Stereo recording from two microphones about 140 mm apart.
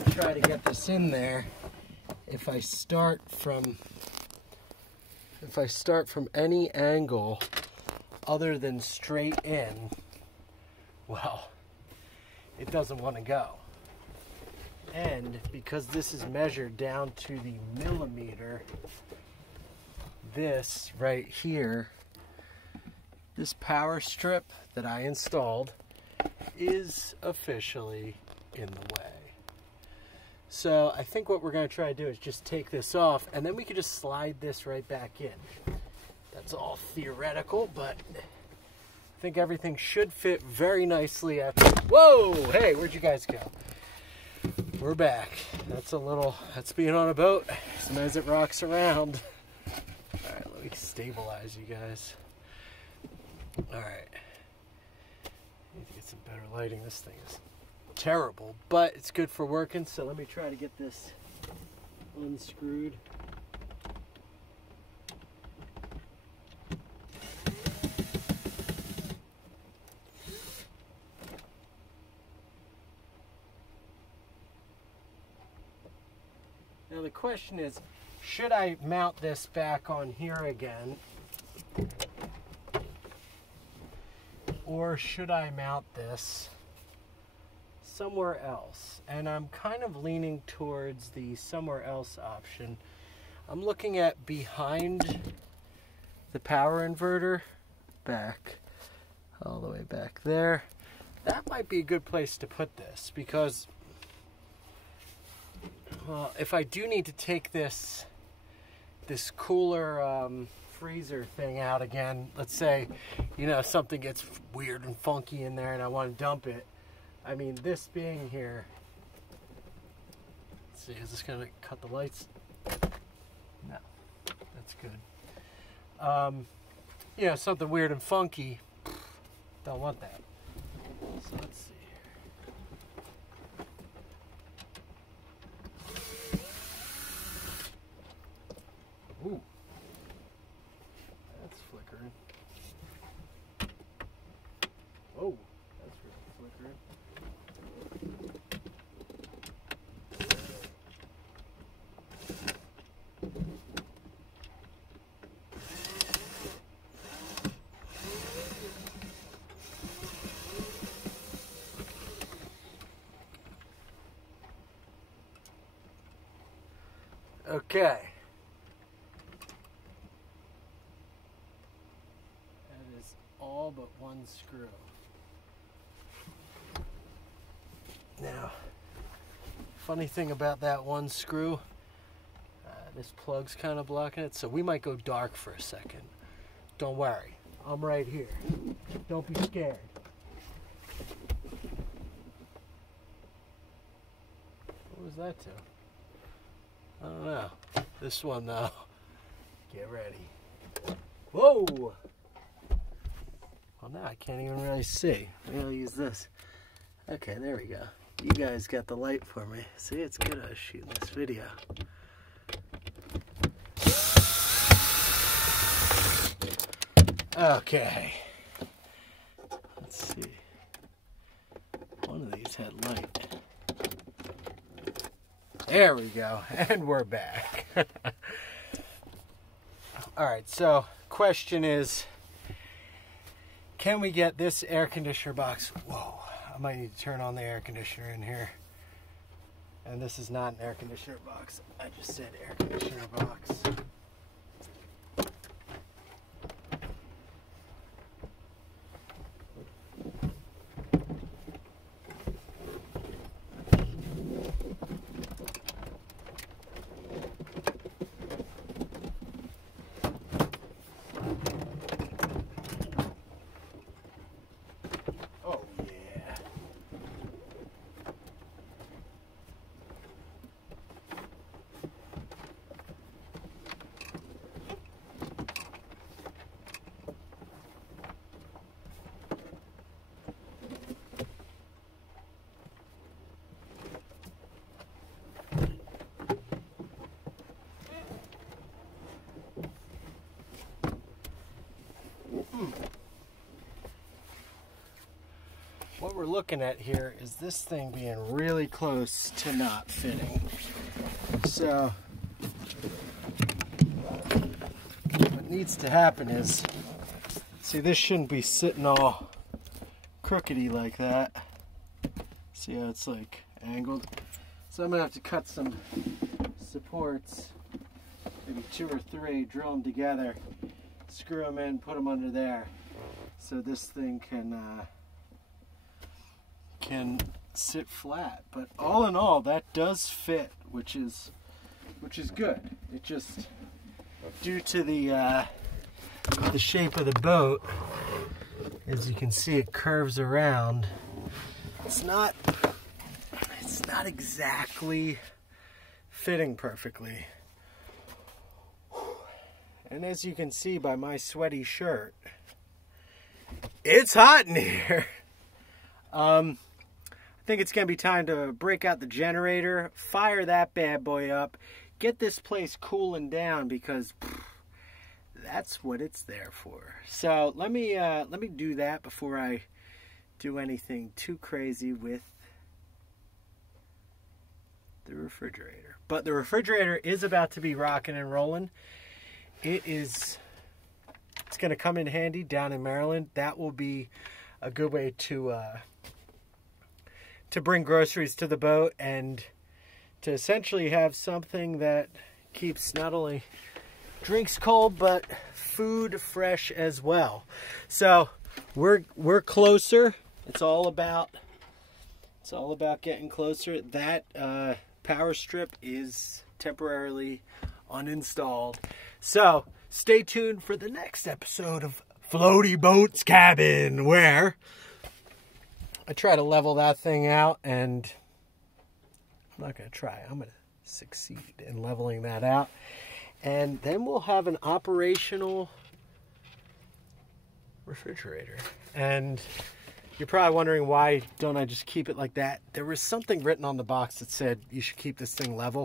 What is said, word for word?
try to get this in there, if I start from if I start from any angle other than straight in, well, it doesn't want to go. And because this is measured down to the millimeter, this right here, this power strip that I installed is officially in the way. So I think what we're going to try to do is just take this off, and then we can just slide this right back in. That's all theoretical, but I think everything should fit very nicely at the... Whoa! Hey, where'd you guys go? We're back. That's a little... That's being on a boat. Sometimes it rocks around. Alright, let me stabilize you guys. Alright. Need to get some better lighting. This thing is terrible, but it's good for working, so let me try to get this unscrewed. Now the question is, should I mount this back on here again, or should I mount this somewhere else? And I'm kind of leaning towards the somewhere else option. I'm looking at behind the power inverter, back, all the way back there. That might be a good place to put this, because well, if I do need to take this this cooler um, freezer thing out again, let's say, you know, something gets weird and funky in there and I want to dump it. I mean, this being here, let's see, is this going to cut the lights? No, that's good. Um, you know, something weird and funky, don't want that. So let's see. Ooh, that's flickering. Whoa, that's really flickering. Okay. All but one screw. Now, funny thing about that one screw, uh, this plug's kind of blocking it, so we might go dark for a second. Don't worry, I'm right here. Don't be scared. What was that to? I don't know. This one though. Get ready. Whoa! Well, now I can't even really see. Maybe I'll use this. Okay, there we go. You guys got the light for me. See, it's good I was shooting this video. Okay. Let's see. One of these had light. There we go, and we're back. Alright, so question is, can we get this air conditioner box? Whoa, I might need to turn on the air conditioner in here. And this is not an air conditioner box. I just said air conditioner box. What we're looking at here is this thing being really close to not fitting. So what needs to happen is, see, this shouldn't be sitting all crookedy like that. See how it's like angled? So I'm gonna have to cut some supports, maybe two or three, drill them together, screw them in, put them under there, so this thing can uh, can sit flat. But all in all, that does fit, which is which is good. It just, due to the uh, the shape of the boat, as you can see, it curves around. It's not it's not exactly fitting perfectly. And as you can see by my sweaty shirt, it's hot in here. Um, I think it's going to be time to break out the generator, fire that bad boy up, get this place cooling down, because pff, that's what it's there for. So let me uh, let me do that before I do anything too crazy with the refrigerator. But the refrigerator is about to be rocking and rolling. It is, it's going to come in handy down in Maryland. That will be a good way to uh, to bring groceries to the boat, and to essentially have something that keeps not only drinks cold, but food fresh as well. So we're we're closer. It's all about it's all about getting closer. That uh, power strip is temporarily uninstalled. So stay tuned for the next episode of Floaty Boats Cabin, where I try to level that thing out, and I'm not going to try. I'm going to succeed in leveling that out. And then we'll have an operational refrigerator. And you're probably wondering, why don't I just keep it like that? There was something written on the box that said you should keep this thing level.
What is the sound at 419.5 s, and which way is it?
Speech, 15° left (ahead or behind).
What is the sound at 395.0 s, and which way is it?
Speech, 20° left (ahead or behind).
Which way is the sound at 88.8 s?
Centre (ahead or behind).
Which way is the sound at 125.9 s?
Centre (ahead or behind).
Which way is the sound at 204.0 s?
15° left (ahead or behind).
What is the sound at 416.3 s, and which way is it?
Speech, 40° left (ahead or behind).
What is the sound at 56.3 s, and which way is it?
Speech, 10° left (ahead or behind).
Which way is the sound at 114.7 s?
10° left (ahead or behind).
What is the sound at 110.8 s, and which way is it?
Speech, 15° right (ahead or behind).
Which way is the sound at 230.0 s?
5° left (ahead or behind).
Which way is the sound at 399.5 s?
50° left (ahead or behind).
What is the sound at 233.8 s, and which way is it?
Speech, 15° left (ahead or behind).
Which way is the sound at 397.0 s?
25° left (ahead or behind).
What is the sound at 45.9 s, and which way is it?
Speech, 5° left (ahead or behind).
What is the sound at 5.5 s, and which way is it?
Speech, 35° left (ahead or behind).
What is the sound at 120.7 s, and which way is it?
Speech, centre (ahead or behind).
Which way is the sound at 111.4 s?
Centre (ahead or behind).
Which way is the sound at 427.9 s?
5° left (ahead or behind).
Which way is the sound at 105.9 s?
Centre (ahead or behind).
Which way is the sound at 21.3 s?
20° left (ahead or behind).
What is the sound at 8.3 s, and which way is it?
Speech, 20° left (ahead or behind).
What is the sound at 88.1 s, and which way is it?
Speech, 10° right (ahead or behind).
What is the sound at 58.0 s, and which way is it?
Speech, 5° right (ahead or behind).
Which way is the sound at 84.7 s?
10° left (ahead or behind).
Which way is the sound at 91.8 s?
5° right (ahead or behind).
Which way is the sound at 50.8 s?
10° left (ahead or behind).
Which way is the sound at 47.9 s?
20° left (ahead or behind).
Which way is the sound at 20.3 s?
15° left (ahead or behind).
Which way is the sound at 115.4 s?
5° left (ahead or behind).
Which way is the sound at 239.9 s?
5° left (ahead or behind).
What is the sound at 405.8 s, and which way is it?
Speech, 5° left (ahead or behind).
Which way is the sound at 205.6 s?
20° left (ahead or behind).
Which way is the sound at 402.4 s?
45° left (ahead or behind).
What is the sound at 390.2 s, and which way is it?
Speech, 5° left (ahead or behind).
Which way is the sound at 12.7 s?
10° left (ahead or behind).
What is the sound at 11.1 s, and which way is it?
Speech, 10° left (ahead or behind).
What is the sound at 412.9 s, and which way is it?
Speech, 10° left (ahead or behind).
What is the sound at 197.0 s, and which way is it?
Speech, centre (ahead or behind).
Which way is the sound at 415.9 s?
20° left (ahead or behind).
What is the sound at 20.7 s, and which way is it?
Speech, centre (ahead or behind).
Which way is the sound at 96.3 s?
10° left (ahead or behind).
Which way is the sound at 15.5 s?
5° right (ahead or behind).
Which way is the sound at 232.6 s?
15° left (ahead or behind).